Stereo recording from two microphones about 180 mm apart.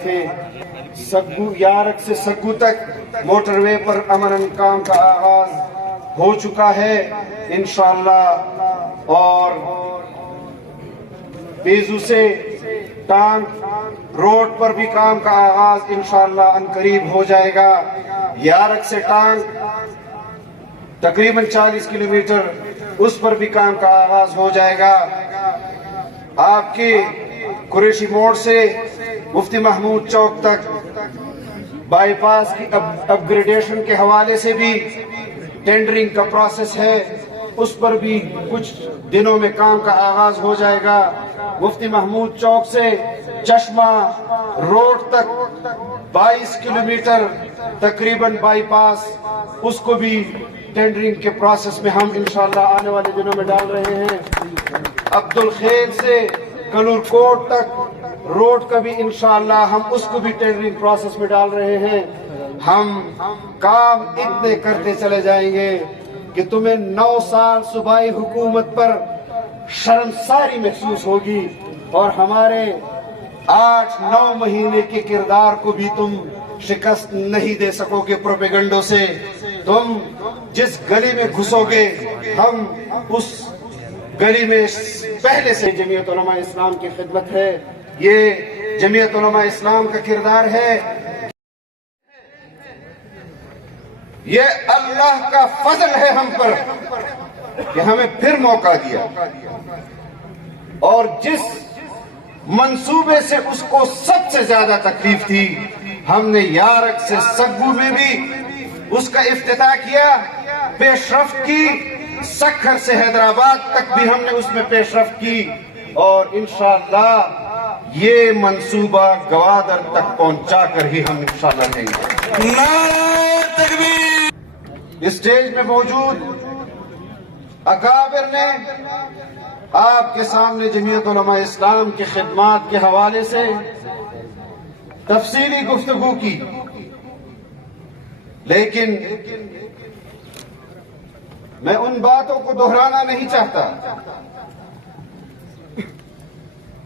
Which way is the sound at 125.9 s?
35° left (ahead or behind).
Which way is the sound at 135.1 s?
35° left (ahead or behind).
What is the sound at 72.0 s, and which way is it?
A man's voice, 10° left (ahead or behind).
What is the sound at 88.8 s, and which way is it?
Speech, 35° left (ahead or behind).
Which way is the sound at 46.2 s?
35° left (ahead or behind).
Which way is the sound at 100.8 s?
30° left (ahead or behind).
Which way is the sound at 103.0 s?
30° left (ahead or behind).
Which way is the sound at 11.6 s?
30° left (ahead or behind).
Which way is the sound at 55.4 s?
30° left (ahead or behind).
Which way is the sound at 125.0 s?
35° left (ahead or behind).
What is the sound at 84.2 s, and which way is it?
Speech, 35° left (ahead or behind).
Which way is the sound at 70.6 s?
30° left (ahead or behind).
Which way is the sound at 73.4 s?
35° left (ahead or behind).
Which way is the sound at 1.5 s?
30° left (ahead or behind).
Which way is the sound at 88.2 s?
35° left (ahead or behind).